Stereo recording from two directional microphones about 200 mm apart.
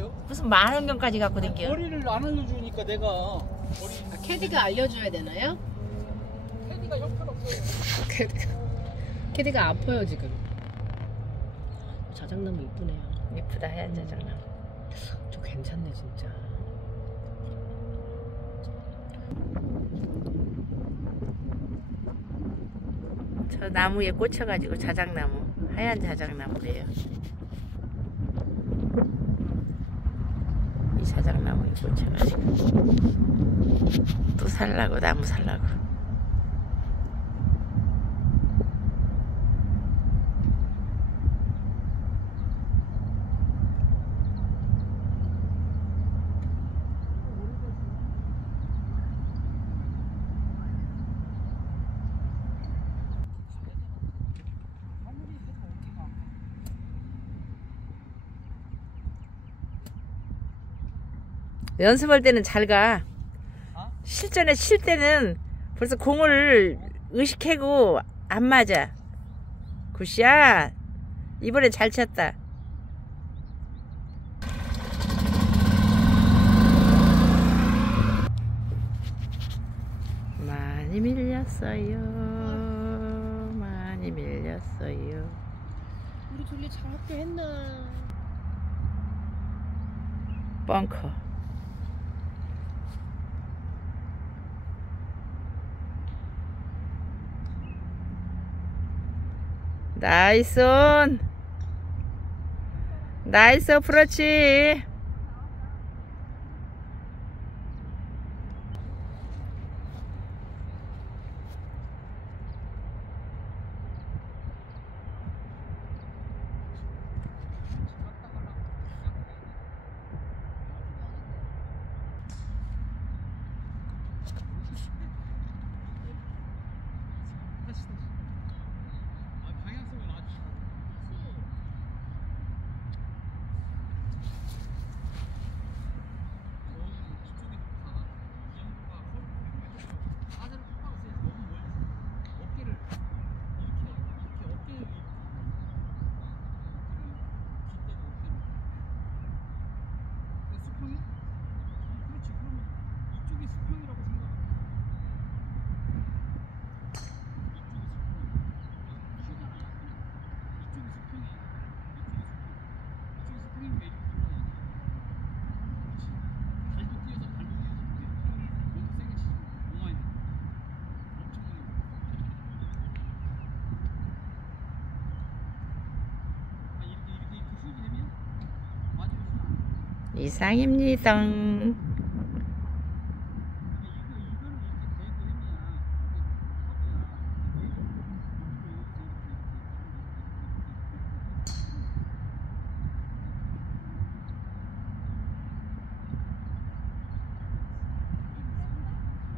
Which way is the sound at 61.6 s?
5° left (ahead or behind).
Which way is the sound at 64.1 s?
5° left (ahead or behind).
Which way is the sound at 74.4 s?
5° right (ahead or behind).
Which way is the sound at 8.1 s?
45° right (ahead or behind).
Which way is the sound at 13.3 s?
10° right (ahead or behind).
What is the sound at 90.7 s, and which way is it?
Speech, 5° right (ahead or behind).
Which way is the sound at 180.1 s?
5° right (ahead or behind).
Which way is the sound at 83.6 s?
Centre (ahead or behind).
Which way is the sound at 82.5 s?
Centre (ahead or behind).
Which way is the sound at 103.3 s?
Centre (ahead or behind).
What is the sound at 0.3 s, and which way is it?
Speech, 5° left (ahead or behind).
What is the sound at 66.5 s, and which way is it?
Speech, 5° left (ahead or behind).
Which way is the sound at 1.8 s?
15° right (ahead or behind).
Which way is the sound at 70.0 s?
5° left (ahead or behind).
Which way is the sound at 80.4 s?
Centre (ahead or behind).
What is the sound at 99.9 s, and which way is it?
Speech, centre (ahead or behind).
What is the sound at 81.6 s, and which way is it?
Speech, 5° right (ahead or behind).